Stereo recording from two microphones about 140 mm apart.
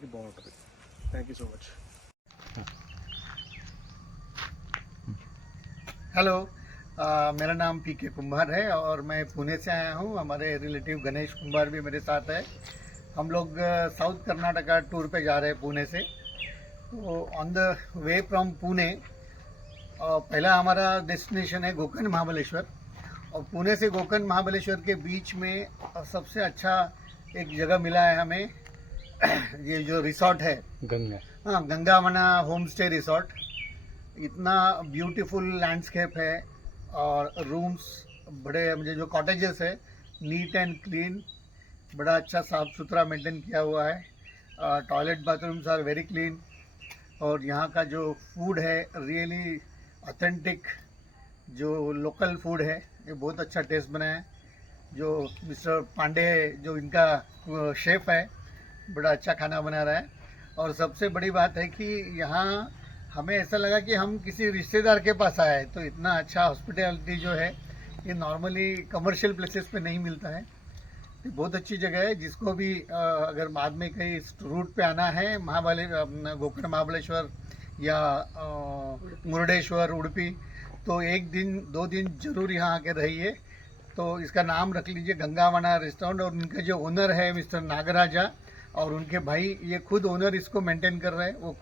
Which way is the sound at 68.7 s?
15° right (ahead or behind).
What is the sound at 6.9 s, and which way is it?
Speech, 15° right (ahead or behind).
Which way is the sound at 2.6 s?
90° right.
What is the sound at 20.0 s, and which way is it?
Speech, 15° right (ahead or behind).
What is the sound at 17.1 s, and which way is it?
Speech, 15° right (ahead or behind).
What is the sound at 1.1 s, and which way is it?
Speech, centre (ahead or behind).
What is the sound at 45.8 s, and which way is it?
Speech, 15° right (ahead or behind).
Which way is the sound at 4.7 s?
25° right (ahead or behind).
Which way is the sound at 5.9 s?
15° right (ahead or behind).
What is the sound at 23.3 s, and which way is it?
Speech, 20° right (ahead or behind).